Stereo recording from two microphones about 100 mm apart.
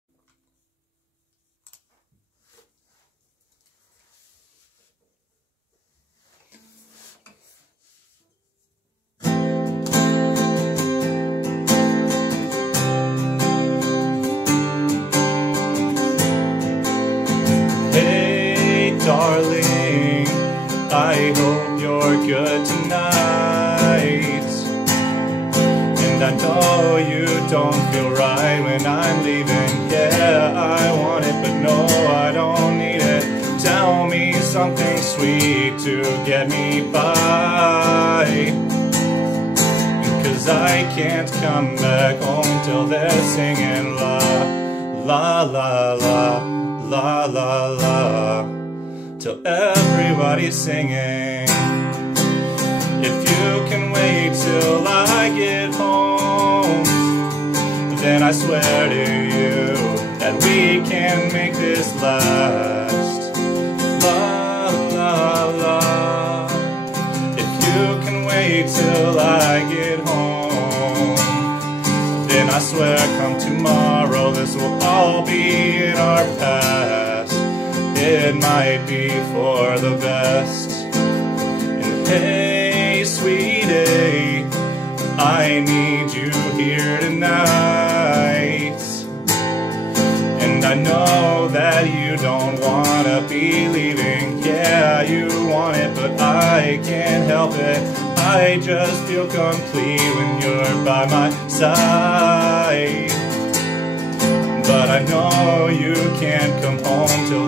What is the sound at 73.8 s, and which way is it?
Music, 15° right (ahead or behind).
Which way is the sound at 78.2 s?
15° right (ahead or behind).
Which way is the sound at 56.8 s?
30° left (ahead or behind).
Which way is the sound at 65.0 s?
15° right (ahead or behind).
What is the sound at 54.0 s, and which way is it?
Music, 15° right (ahead or behind).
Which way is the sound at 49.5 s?
15° right (ahead or behind).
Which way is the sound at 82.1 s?
15° right (ahead or behind).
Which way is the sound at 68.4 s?
15° right (ahead or behind).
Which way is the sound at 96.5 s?
10° right (ahead or behind).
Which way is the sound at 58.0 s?
15° right (ahead or behind).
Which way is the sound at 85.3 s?
15° right (ahead or behind).